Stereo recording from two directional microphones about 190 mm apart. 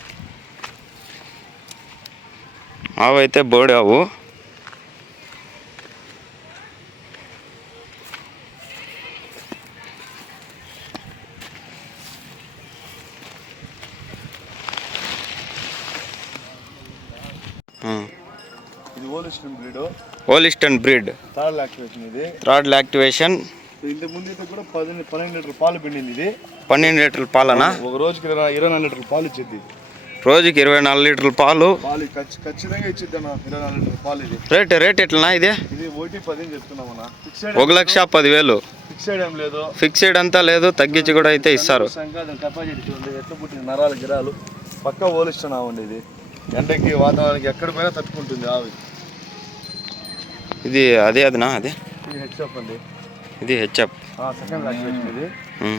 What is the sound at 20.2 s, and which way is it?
Speech, 5° right (ahead or behind).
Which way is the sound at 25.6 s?
40° left (ahead or behind).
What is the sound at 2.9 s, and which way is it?
Speech, 5° right (ahead or behind).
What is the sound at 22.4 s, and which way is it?
Speech, centre (ahead or behind).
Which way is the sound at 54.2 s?
25° left (ahead or behind).